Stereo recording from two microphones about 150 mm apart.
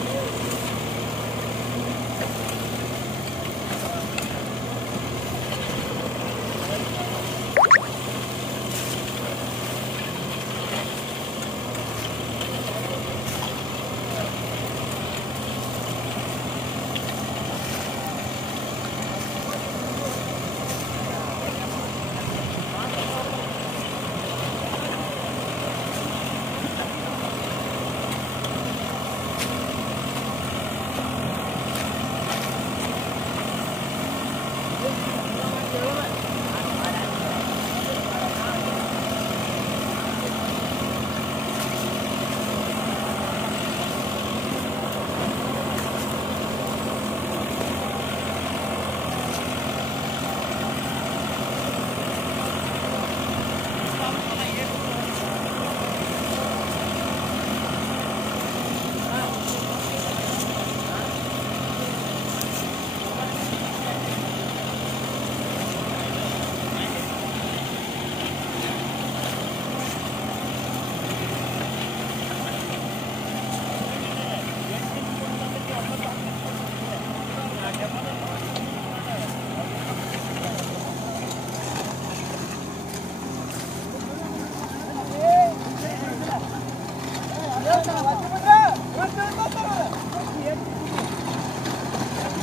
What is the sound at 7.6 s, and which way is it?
Music, 90° left.